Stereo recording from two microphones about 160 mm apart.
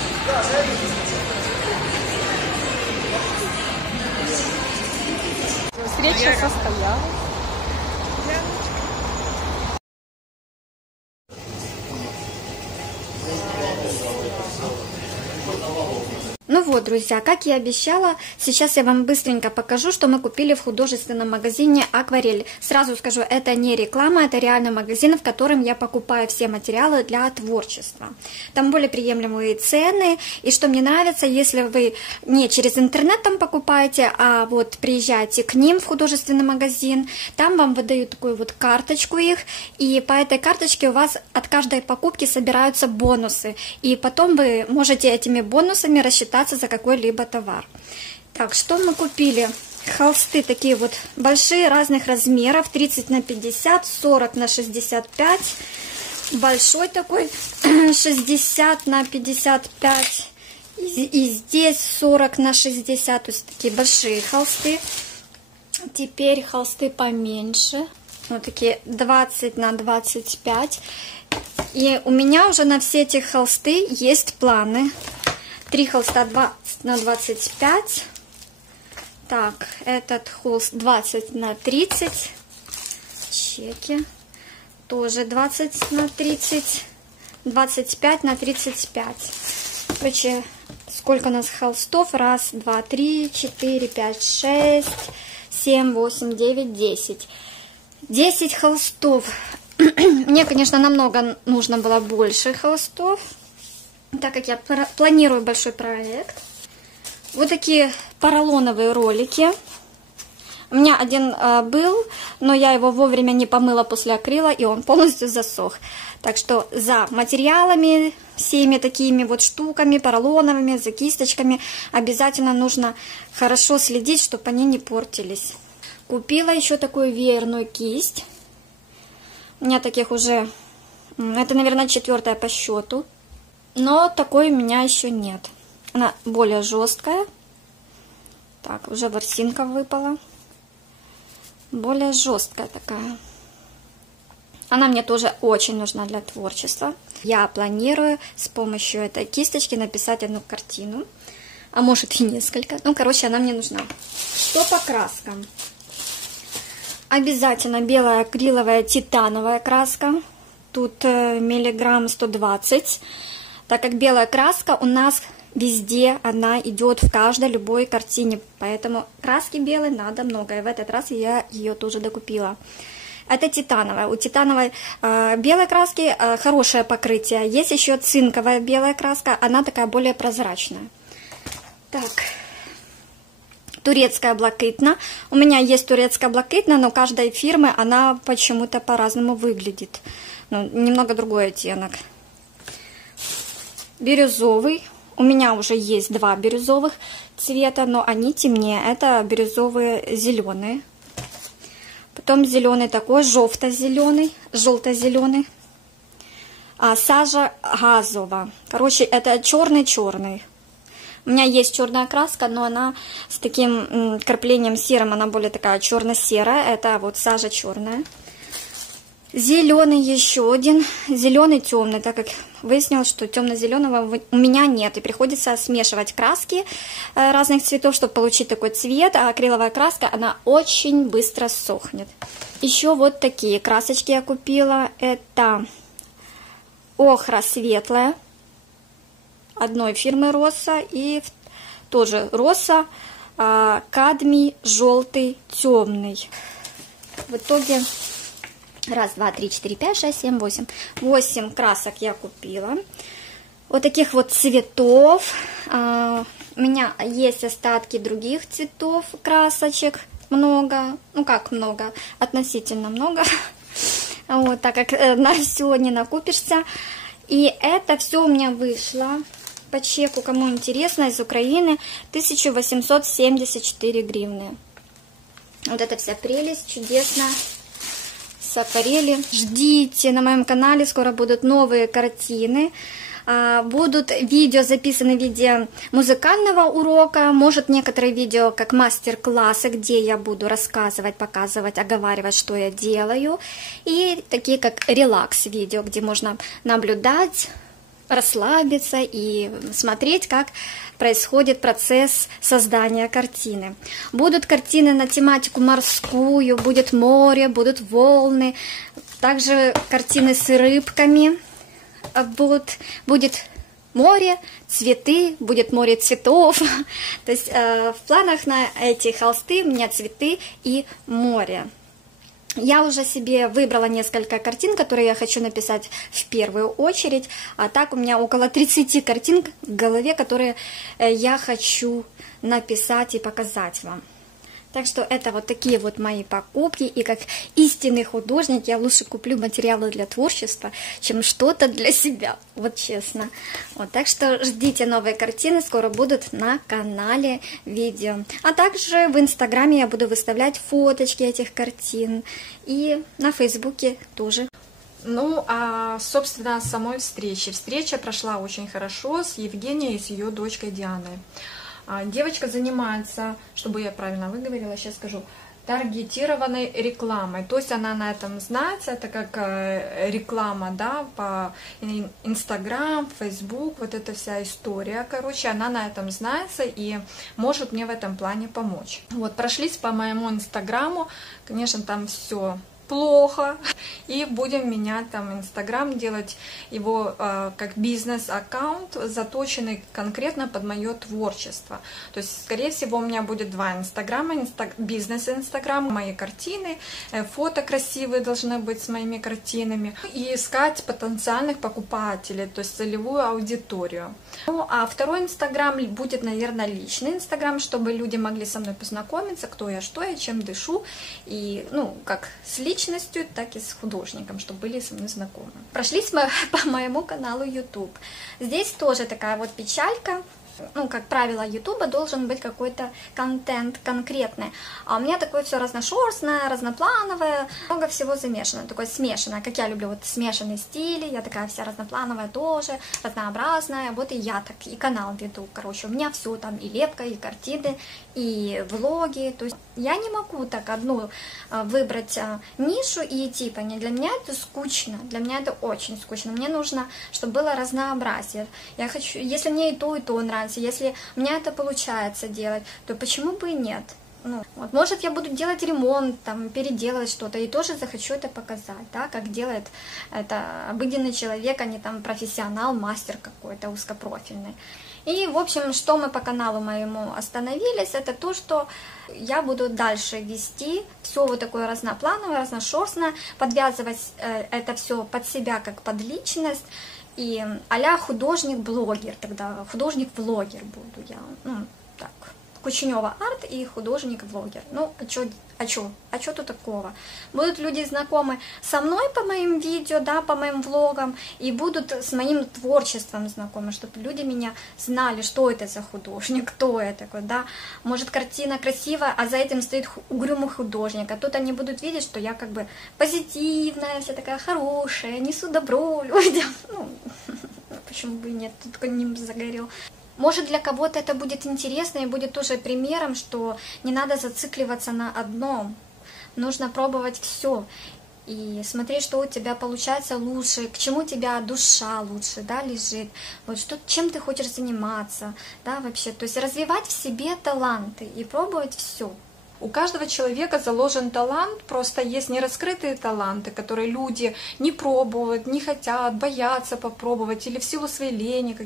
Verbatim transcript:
Встреча состоялась. Ну вот, друзья, как я обещала, сейчас я вам быстренько покажу, что мы купили в художественном магазине «Акварель». Сразу скажу, это не реклама, это реальный магазин, в котором я покупаю все материалы для творчества. Там более приемлемые цены, и что мне нравится, если вы не через интернет там покупаете, а вот приезжаете к ним в художественный магазин, там вам выдают такую вот карточку их, и по этой карточке у вас от каждой покупки собираются бонусы, и потом вы можете этими бонусами рассчитать за какой-либо товар. Так, что мы купили? Холсты такие вот большие, разных размеров, тридцать на пятьдесят, сорок на шестьдесят пять, большой такой шестьдесят на пятьдесят пять, и, и здесь сорок на шестьдесят, то есть такие большие холсты. Теперь холсты поменьше, вот такие двадцать на двадцать пять, и у меня уже на все эти холсты есть планы. Три холста двадцать на двадцать пять. Так, этот холст двадцать на тридцать. Чеки. Тоже двадцать на тридцать. двадцать пять на тридцать пять. Короче, сколько у нас холстов? Раз, два, три, четыре, пять, шесть, семь, восемь, девять, десять. десять холстов. Мне, конечно, намного нужно было больше холстов, так как я планирую большой проект. Вот такие поролоновые ролики. У меня один э, был, но я его вовремя не помыла после акрила, и он полностью засох. Так что за материалами, всеми такими вот штуками, поролоновыми, за кисточками, обязательно нужно хорошо следить, чтобы они не портились. Купила еще такую веерную кисть. У меня таких уже, это, наверное, четвертая по счету. Но такой у меня еще нет. Она более жесткая. Так, уже ворсинка выпала. Более жесткая такая. Она мне тоже очень нужна для творчества. Я планирую с помощью этой кисточки написать одну картину. А может и несколько. Ну, короче, она мне нужна. Что по краскам? Обязательно белая акриловая титановая краска. Тут миллиграмм сто двадцать. Так как белая краска у нас везде, она идет в каждой любой картине. Поэтому краски белой надо много. И в этот раз я ее тоже докупила. Это титановая. У титановой э, белой краски э, хорошее покрытие. Есть еще цинковая белая краска. Она такая более прозрачная. Так. Турецкая блакитна. У меня есть турецкая блакитна, но каждой фирмы она почему-то по-разному выглядит. Ну, немного другой оттенок. Бирюзовый. У меня уже есть два бирюзовых цвета, но они темнее. Это бирюзовые зеленые. Потом зеленый такой, желто-зеленый, желто-зеленый. А сажа газова. Короче, это черный-черный. У меня есть черная краска, но она с таким краплением серым, она более такая черно-серая. Это вот сажа черная. Зеленый еще один, зеленый темный, так как выяснилось, что темно-зеленого у меня нет, и приходится смешивать краски разных цветов, чтобы получить такой цвет, а акриловая краска, она очень быстро сохнет. Еще вот такие красочки я купила, это охра светлая, одной фирмы Росса, и тоже Росса, кадмий желтый темный. В итоге... Раз, два, три, четыре, пять, шесть, семь, восемь. Восемь красок я купила. Вот таких вот цветов. А, у меня есть остатки других цветов, красочек. Много. Ну как много? Относительно много. Вот, так как на все не накупишься. И это все у меня вышло по чеку, кому интересно, из Украины, тысяча восемьсот семьдесят четыре гривны. Вот эта вся прелесть, чудесно. С-акварели. Ждите, на моем канале скоро будут новые картины. Будут видео записаны в виде музыкального урока, может некоторые видео как мастер-классы, где я буду рассказывать, показывать, оговаривать, что я делаю. И такие как релакс-видео, где можно наблюдать, расслабиться и смотреть, как происходит процесс создания картины. Будут картины на тематику морскую, будет море, будут волны, также картины с рыбками. Будут, будет море, цветы, будет море цветов. То есть э, в планах на эти холсты у меня цветы и море. Я уже себе выбрала несколько картин, которые я хочу написать в первую очередь. А так у меня около тридцати картин в голове, которые я хочу написать и показать вам. Так что это вот такие вот мои покупки. И как истинный художник я лучше куплю материалы для творчества, чем что-то для себя. Вот честно. Вот, так что ждите новые картины. Скоро будут на канале видео. А также в инстаграме я буду выставлять фоточки этих картин. И на фейсбуке тоже. Ну, а, собственно, о самой встрече. Встреча прошла очень хорошо с Евгенией и с ее дочкой Дианой. Девочка занимается, чтобы я правильно выговорила, сейчас скажу, таргетированной рекламой. То есть она на этом знается, это как реклама, да, по Инстаграм, Фейсбук, вот эта вся история, короче, она на этом знается и может мне в этом плане помочь. Вот, прошлись по моему Инстаграму, конечно, там все плохо, и будем менять там Инстаграм, делать его э, как бизнес-аккаунт, заточенный конкретно под мое творчество. То есть, скорее всего, у меня будет два Инстаграма, инста... бизнес-Инстаграм, мои картины, э, фото красивые должны быть с моими картинами, и искать потенциальных покупателей, то есть целевую аудиторию. Ну, а второй Инстаграм будет, наверное, личный Инстаграм, чтобы люди могли со мной познакомиться, кто я, что я, чем дышу, и, ну, как с личностью, так и с художником, чтобы были со мной знакомы. Прошлись мы по моему каналу YouTube. Здесь тоже такая вот печалька. Ну, как правило, YouTube должен быть какой-то контент конкретный. А у меня такое все разношерстное, разноплановое, много всего замешано, такое смешанное. Как я люблю вот смешанные стили, я такая вся разноплановая тоже, разнообразная. Вот и я так, и канал веду, короче, у меня все там, и лепка, и картины, и влоги. То есть я не могу так одну выбрать нишу и идти по ней. Для меня это скучно, для меня это очень скучно. Мне нужно, чтобы было разнообразие. Я хочу, если мне и то, и то нравится, если у меня это получается делать, то почему бы и нет? Ну, вот, может, я буду делать ремонт, там, переделывать что-то, и тоже захочу это показать, да, как делает это обыденный человек, а не там профессионал, мастер какой-то узкопрофильный. И, в общем, что мы по каналу моему остановились, это то, что я буду дальше вести все вот такое разноплановое, разношерстное, подвязывать э, это все под себя, как под личность. И а-ля художник-блогер, тогда художник-влогер буду я, ну, так, Кученева арт и художник-влогер. Ну, а чё, а чё, а чё тут такого? Будут люди знакомы со мной по моим видео, да, по моим влогам, и будут с моим творчеством знакомы, чтобы люди меня знали, что это за художник, кто это такой, да. Может, картина красивая, а за этим стоит угрюмый художник, а тут они будут видеть, что я как бы позитивная, вся такая хорошая, несу добро людям. Ну, почему бы и нет, тут конь загорел. Может, для кого-то это будет интересно и будет тоже примером, что не надо зацикливаться на одном. Нужно пробовать все и смотреть, что у тебя получается лучше, к чему у тебя душа лучше, да, лежит, вот что, чем ты хочешь заниматься, да, вообще. То есть развивать в себе таланты и пробовать все. У каждого человека заложен талант, просто есть нераскрытые таланты, которые люди не пробуют, не хотят, боятся попробовать или в силу своей лени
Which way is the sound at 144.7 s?
35° right (ahead or behind).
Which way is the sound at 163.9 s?
45° right (ahead or behind).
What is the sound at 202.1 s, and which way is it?
A woman's voice, 45° right (ahead or behind).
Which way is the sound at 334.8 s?
50° right (ahead or behind).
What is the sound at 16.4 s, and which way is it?
Speech, 60° right (ahead or behind).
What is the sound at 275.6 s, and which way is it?
Speech, 60° right (ahead or behind).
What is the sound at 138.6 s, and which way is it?
Speech, 40° right (ahead or behind).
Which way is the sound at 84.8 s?
60° right (ahead or behind).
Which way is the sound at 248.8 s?
55° right (ahead or behind).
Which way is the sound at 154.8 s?
60° right (ahead or behind).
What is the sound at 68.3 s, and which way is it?
Speech, 65° right (ahead or behind).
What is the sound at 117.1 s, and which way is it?
A woman's voice, 45° right (ahead or behind).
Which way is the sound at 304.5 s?
60° right (ahead or behind).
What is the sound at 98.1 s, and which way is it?
Speech, 45° right (ahead or behind).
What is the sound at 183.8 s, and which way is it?
A woman's voice, 50° right (ahead or behind).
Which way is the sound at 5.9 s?
20° right (ahead or behind).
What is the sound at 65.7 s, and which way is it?
Speech, 45° right (ahead or behind).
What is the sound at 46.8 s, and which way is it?
Speech, 55° right (ahead or behind).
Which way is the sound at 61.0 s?
55° right (ahead or behind).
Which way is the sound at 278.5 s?
40° right (ahead or behind).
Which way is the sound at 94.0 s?
50° right (ahead or behind).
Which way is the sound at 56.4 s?
65° right (ahead or behind).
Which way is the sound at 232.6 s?
35° right (ahead or behind).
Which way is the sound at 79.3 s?
65° right (ahead or behind).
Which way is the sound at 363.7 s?
Centre (ahead or behind).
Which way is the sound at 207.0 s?
45° right (ahead or behind).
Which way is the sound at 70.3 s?
40° right (ahead or behind).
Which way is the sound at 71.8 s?
65° right (ahead or behind).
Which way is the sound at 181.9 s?
60° right (ahead or behind).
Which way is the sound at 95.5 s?
45° right (ahead or behind).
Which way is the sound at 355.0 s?
Centre (ahead or behind).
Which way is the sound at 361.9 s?
10° right (ahead or behind).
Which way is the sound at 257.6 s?
55° right (ahead or behind).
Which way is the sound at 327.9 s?
55° right (ahead or behind).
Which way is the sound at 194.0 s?
55° right (ahead or behind).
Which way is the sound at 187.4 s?
50° right (ahead or behind).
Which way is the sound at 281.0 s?
60° right (ahead or behind).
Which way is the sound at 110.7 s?
35° right (ahead or behind).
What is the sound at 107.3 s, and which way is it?
A woman's voice, 60° right (ahead or behind).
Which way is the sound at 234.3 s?
45° right (ahead or behind).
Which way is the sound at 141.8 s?
40° right (ahead or behind).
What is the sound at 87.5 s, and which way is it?
Speech, 60° right (ahead or behind).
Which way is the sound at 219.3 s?
50° right (ahead or behind).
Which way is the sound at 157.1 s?
55° right (ahead or behind).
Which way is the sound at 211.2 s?
50° right (ahead or behind).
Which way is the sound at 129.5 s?
40° right (ahead or behind).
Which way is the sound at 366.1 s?
10° right (ahead or behind).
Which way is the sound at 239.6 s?
40° right (ahead or behind).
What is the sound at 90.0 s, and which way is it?
Speech, 45° right (ahead or behind).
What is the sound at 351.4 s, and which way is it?
A woman's voice, 60° right (ahead or behind).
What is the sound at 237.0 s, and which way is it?
Speech, 45° right (ahead or behind).